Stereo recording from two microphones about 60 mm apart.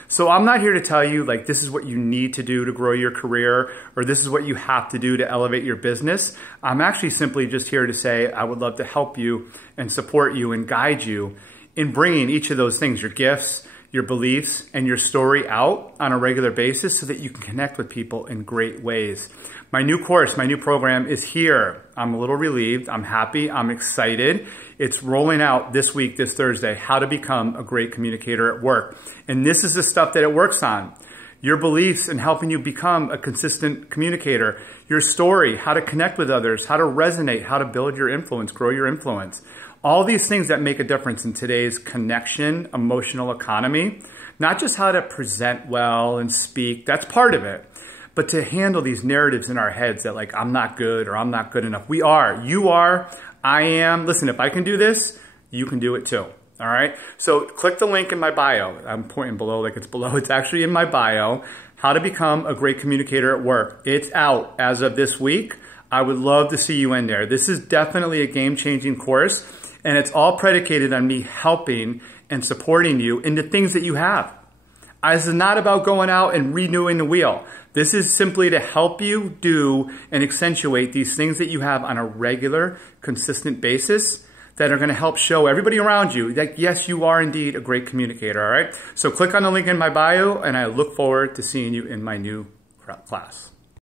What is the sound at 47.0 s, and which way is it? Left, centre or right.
Speech, left.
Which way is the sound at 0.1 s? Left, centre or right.
Left.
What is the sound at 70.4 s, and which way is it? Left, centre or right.
Speech, left.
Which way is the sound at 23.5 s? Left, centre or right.
Left.